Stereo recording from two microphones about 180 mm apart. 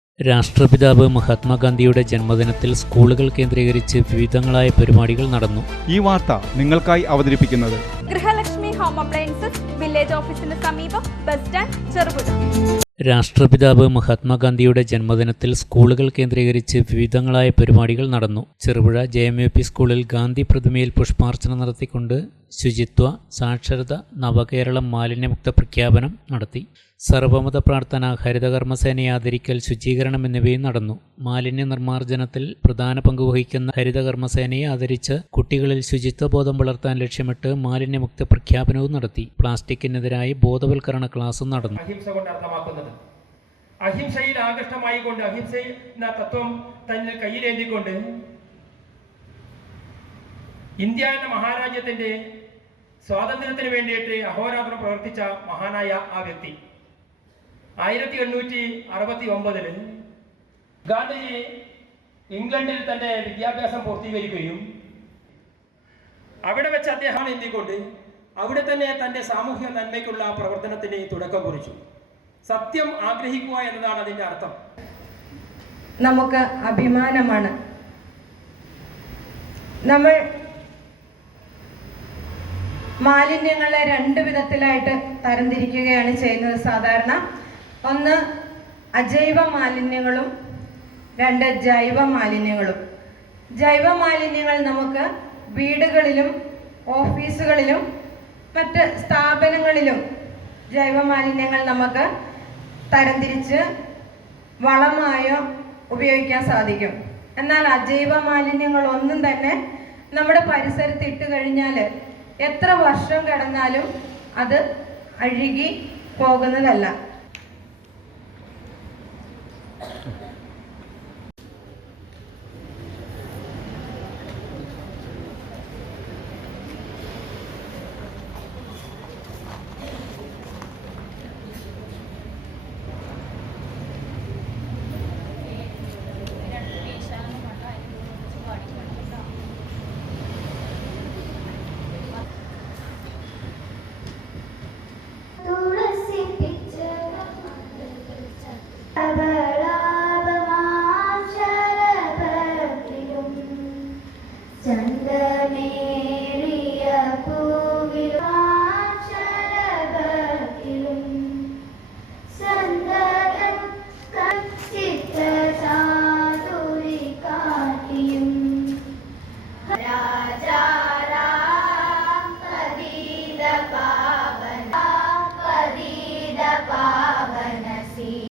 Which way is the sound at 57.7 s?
65° right (ahead or behind).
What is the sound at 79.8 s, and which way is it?
A woman's voice, 70° right (ahead or behind).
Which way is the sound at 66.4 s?
50° right (ahead or behind).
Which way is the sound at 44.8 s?
65° right (ahead or behind).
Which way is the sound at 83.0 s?
70° right (ahead or behind).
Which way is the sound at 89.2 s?
75° right (ahead or behind).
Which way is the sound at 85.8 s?
75° right (ahead or behind).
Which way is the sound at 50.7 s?
65° right (ahead or behind).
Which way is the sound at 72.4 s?
65° right (ahead or behind).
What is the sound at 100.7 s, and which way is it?
A woman's voice, 70° right (ahead or behind).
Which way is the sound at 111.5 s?
75° right (ahead or behind).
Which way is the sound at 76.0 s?
70° right (ahead or behind).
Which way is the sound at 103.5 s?
70° right (ahead or behind).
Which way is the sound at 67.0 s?
65° right (ahead or behind).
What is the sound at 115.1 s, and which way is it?
A woman's voice, 80° right.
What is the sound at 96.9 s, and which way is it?
A woman's voice, 70° right (ahead or behind).